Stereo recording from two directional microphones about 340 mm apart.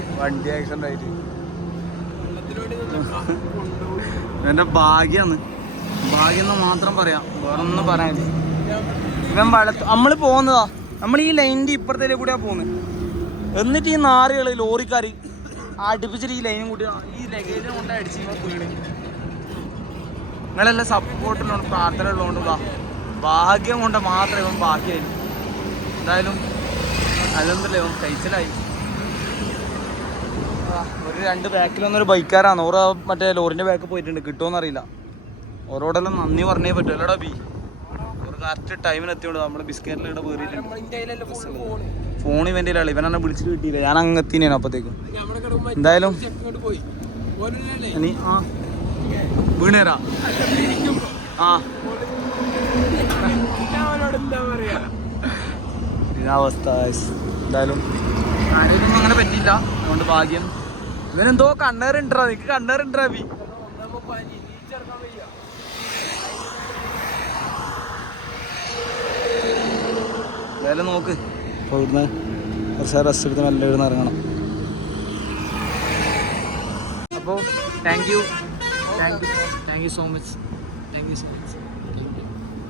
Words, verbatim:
വണ്ടി ആക്സിഡന്റ് ആയിട്ട് എന്റെ ഭാഗ്യാന്ന് ഭാഗ്യം മാത്രം പറയാം, വേറൊന്നും പറയാനില്ല. ഇവൻ വളർത്ത് നമ്മള് പോകുന്നതാ, നമ്മൾ ഈ ലൈനിന്റെ ഇപ്പുറത്തേക്ക് കൂടെയാ പോകുന്നത്. എന്നിട്ട് ഈ നാറുകള് ലോറിക്കാർ അടുപ്പിച്ചിട്ട് ഈ ലൈനും കൂട്ടി ഈ ലഗേജിനെ കൊണ്ട് അടിച്ച് ഇവ വീട്. നിങ്ങളെല്ലാം സപ്പോർട്ടിലുണ്ട്, പ്രാർത്ഥന ഉള്ളതുകൊണ്ടുള്ള ഭാഗ്യം കൊണ്ട് മാത്രം ഇവൻ ബാക്കിയായിരുന്നു. എന്തായാലും അല്ലെന്നല്ലേ ഇവൻ കഴിച്ചിലായി. ഒരു രണ്ട് ബാക്കിലൊന്നൊരു ബൈക്കാരാണ്, ഓരോ മറ്റേ ലോറിൻ്റെ ബാക്ക് പോയിട്ടുണ്ട്, കിട്ടുമോയെന്നറിയില്ല. ഓരോടെല്ലാം നന്ദി പറഞ്ഞേ പറ്റും അല്ലടാ ബി. ഒരു കറക്റ്റ് ടൈമിന് എത്തിയോണ്ട് നമ്മുടെ ബിസ്ക്കറ്റിൽ ഇവിടെ കയറിയിട്ടുണ്ട്. ഫോൺ ഇവൻ്റെ ഇല്ല, ഇവനെന്നെ വിളിച്ചിട്ട് കിട്ടിയില്ല, ഞാൻ അങ്ങ് എത്തിനേനു അപ്പത്തേക്കും. എന്തായാലും നീ ആ വീണേരാ ആ ഇതവസ്ഥ. എന്തായാലും ആരെയൊന്നും അങ്ങനെ പറ്റിയില്ല, അതുകൊണ്ട് ഭാഗ്യം. ഇവനെന്തോ കണ്ണേറുണ്ടാ, നിനക്ക് കണ്ണേറുണ്ടാ ബി. എന്തായാലും നോക്ക്, അപ്പോൾ ഇവിടുന്ന് കുറച്ച് റെസ്റ്റ് എടുത്ത് നല്ല ഇവിടുന്ന് ഇറങ്ങണം. അപ്പോൾ thank you thank you thank you so much thank you so much.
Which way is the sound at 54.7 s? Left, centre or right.
Centre.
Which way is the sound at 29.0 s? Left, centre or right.
Left.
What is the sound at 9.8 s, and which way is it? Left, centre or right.
Speech, centre.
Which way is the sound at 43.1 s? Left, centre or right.
Centre.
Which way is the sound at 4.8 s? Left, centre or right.
Centre.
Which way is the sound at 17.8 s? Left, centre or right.
Left.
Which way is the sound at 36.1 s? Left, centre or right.
Centre.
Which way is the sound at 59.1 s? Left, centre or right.
Left.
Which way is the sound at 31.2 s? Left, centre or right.
Centre.